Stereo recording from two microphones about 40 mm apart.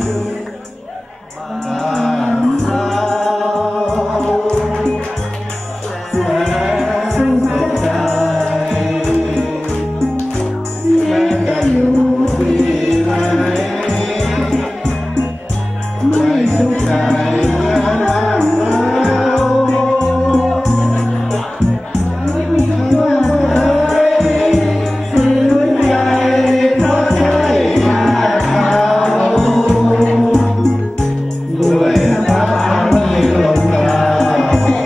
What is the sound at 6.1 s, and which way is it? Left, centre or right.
Music, centre.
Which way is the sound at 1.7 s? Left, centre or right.
Centre.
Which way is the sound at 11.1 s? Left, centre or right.
Centre.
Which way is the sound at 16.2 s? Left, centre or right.
Centre.